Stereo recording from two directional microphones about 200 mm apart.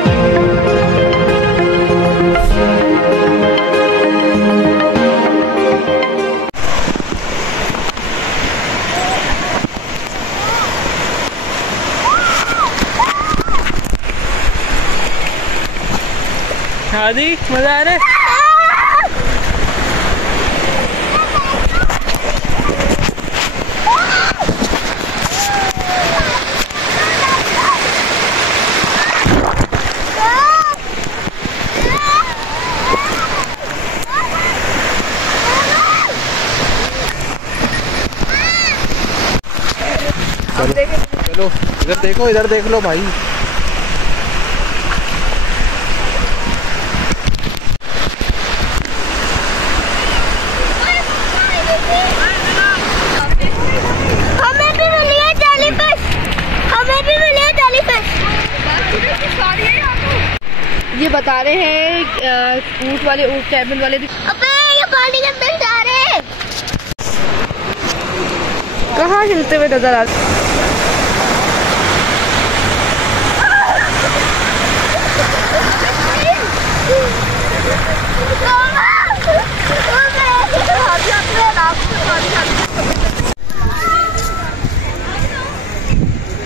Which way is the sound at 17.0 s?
25° right (ahead or behind).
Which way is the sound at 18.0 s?
Centre (ahead or behind).